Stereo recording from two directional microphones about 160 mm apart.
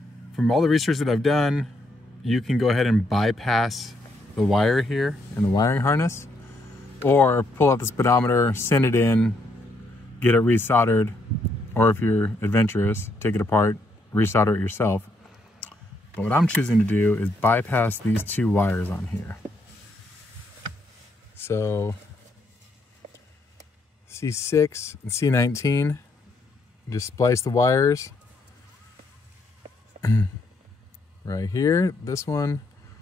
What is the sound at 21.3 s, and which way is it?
Speech, 15° left (ahead or behind).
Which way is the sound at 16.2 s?
10° left (ahead or behind).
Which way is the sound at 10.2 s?
10° left (ahead or behind).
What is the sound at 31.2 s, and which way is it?
Speech, 20° left (ahead or behind).